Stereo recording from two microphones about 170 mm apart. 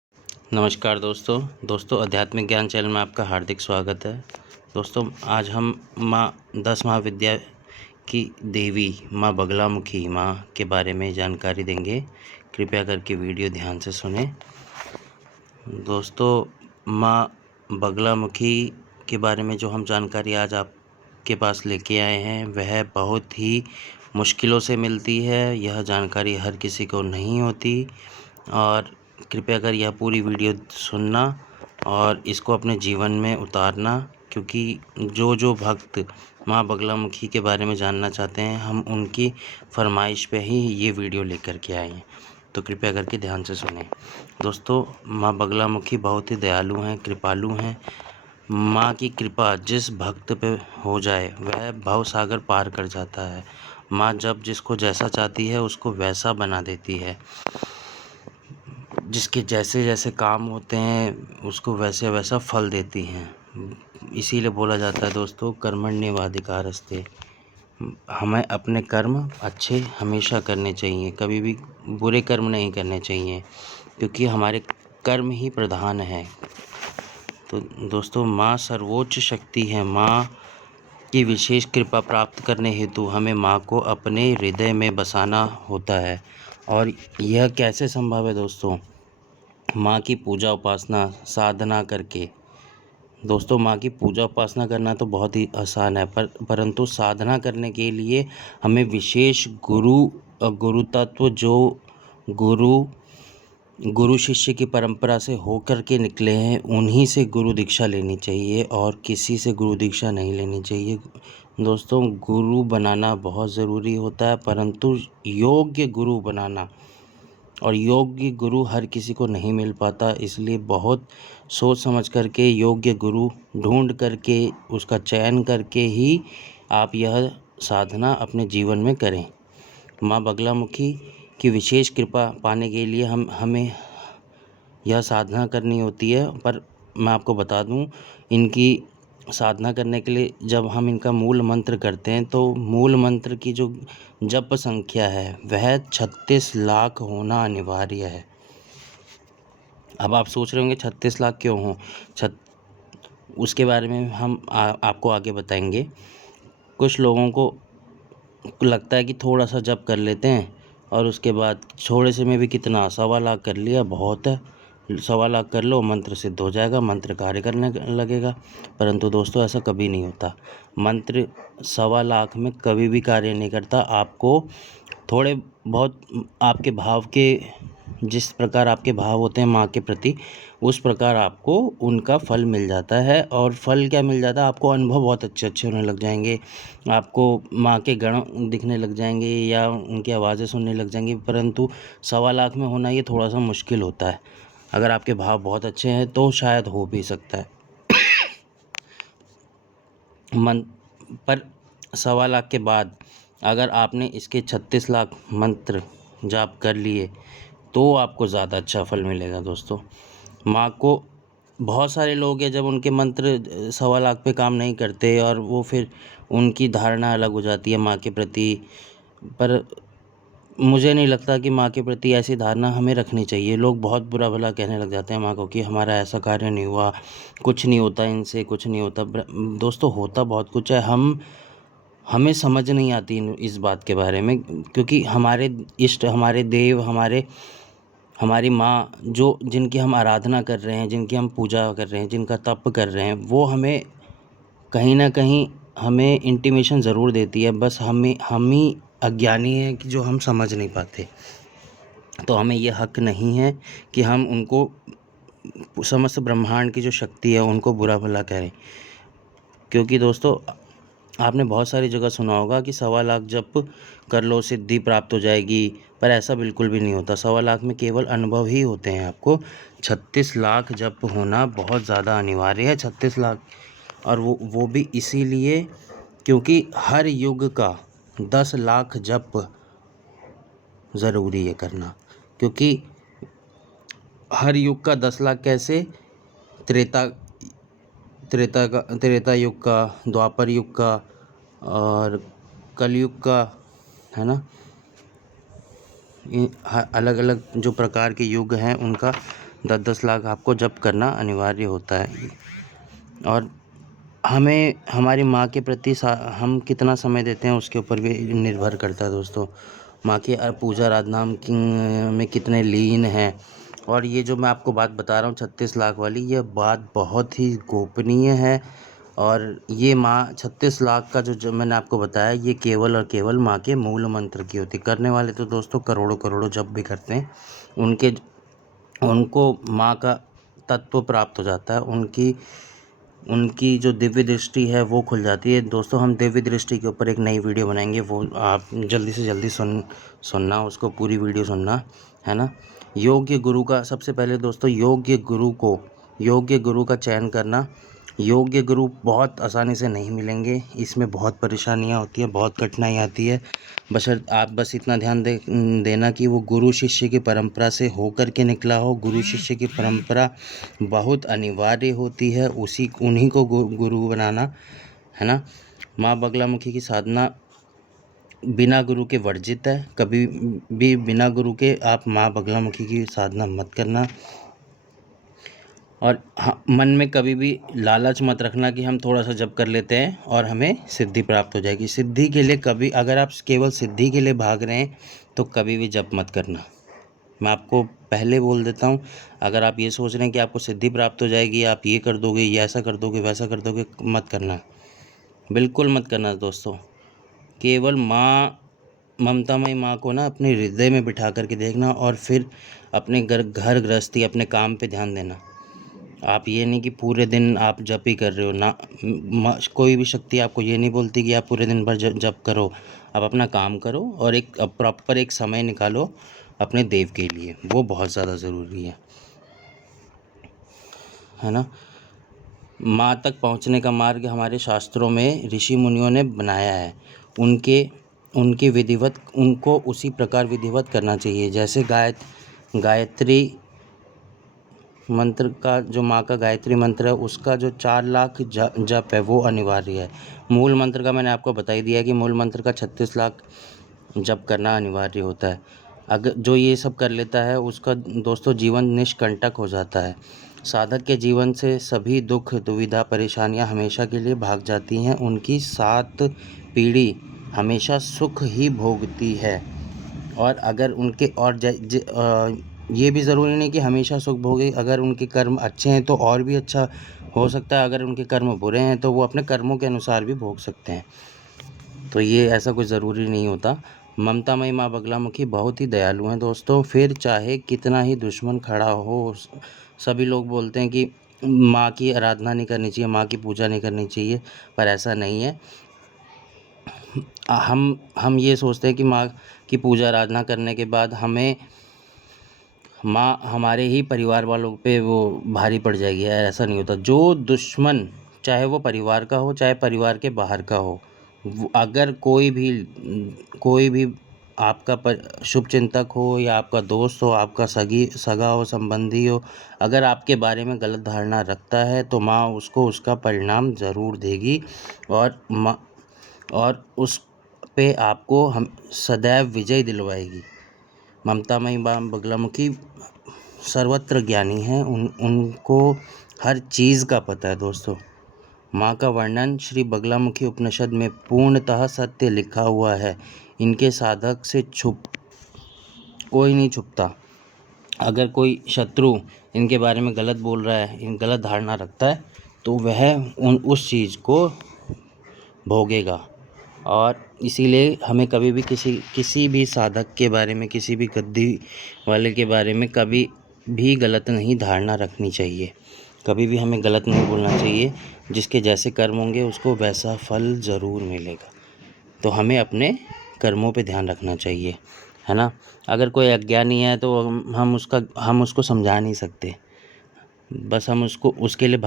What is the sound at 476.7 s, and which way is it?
A man's voice, 60° right (ahead or behind).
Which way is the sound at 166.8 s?
50° right (ahead or behind).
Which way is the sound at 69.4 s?
40° right (ahead or behind).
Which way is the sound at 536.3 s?
60° right (ahead or behind).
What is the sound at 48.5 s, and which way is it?
Speech, 25° right (ahead or behind).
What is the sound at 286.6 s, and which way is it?
Speech, 65° right (ahead or behind).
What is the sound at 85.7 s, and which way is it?
Speech, 55° right (ahead or behind).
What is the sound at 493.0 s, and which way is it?
A man's voice, 50° right (ahead or behind).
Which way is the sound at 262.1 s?
60° right (ahead or behind).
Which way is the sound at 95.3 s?
60° right (ahead or behind).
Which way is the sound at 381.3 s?
90° right.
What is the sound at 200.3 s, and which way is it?
Speech, 55° right (ahead or behind).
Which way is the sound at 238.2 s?
50° right (ahead or behind).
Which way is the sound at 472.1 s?
55° right (ahead or behind).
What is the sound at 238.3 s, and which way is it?
Speech, 50° right (ahead or behind).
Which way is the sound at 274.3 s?
70° right (ahead or behind).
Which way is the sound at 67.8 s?
5° right (ahead or behind).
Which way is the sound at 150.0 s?
65° right (ahead or behind).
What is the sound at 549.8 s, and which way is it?
Speech, 60° right (ahead or behind).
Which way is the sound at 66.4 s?
40° right (ahead or behind).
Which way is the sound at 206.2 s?
70° right (ahead or behind).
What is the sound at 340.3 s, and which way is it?
Speech, 60° right (ahead or behind).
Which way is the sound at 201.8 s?
60° right (ahead or behind).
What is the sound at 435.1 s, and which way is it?
Speech, 60° right (ahead or behind).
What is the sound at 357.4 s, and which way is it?
Speech, 80° right.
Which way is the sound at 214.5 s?
60° right (ahead or behind).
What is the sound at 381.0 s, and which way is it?
Speech, 90° right.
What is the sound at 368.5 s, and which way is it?
Speech, 80° right.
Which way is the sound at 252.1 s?
65° right (ahead or behind).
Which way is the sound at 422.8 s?
65° right (ahead or behind).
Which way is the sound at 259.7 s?
65° right (ahead or behind).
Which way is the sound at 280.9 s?
65° right (ahead or behind).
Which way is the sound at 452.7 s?
55° right (ahead or behind).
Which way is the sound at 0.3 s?
35° right (ahead or behind).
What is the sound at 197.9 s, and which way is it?
Cough, 65° right (ahead or behind).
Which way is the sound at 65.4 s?
50° right (ahead or behind).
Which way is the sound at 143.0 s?
60° right (ahead or behind).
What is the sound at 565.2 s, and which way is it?
Speech, 35° right (ahead or behind).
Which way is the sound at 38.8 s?
25° right (ahead or behind).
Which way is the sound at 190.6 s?
55° right (ahead or behind).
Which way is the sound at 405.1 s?
70° right (ahead or behind).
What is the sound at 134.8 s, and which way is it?
Speech, 65° right (ahead or behind).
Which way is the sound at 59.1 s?
30° right (ahead or behind).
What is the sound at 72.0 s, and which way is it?
Speech, 35° right (ahead or behind).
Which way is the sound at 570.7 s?
45° right (ahead or behind).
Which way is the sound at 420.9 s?
60° right (ahead or behind).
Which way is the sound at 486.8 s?
50° right (ahead or behind).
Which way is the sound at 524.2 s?
45° right (ahead or behind).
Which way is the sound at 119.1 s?
60° right (ahead or behind).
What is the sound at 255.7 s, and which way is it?
Speech, 70° right (ahead or behind).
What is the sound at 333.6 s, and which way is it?
Speech, 55° right (ahead or behind).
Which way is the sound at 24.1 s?
35° right (ahead or behind).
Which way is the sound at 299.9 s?
55° right (ahead or behind).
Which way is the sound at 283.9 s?
65° right (ahead or behind).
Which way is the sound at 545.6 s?
50° right (ahead or behind).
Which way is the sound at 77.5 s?
40° right (ahead or behind).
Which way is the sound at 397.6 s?
80° right.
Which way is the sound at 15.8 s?
40° right (ahead or behind).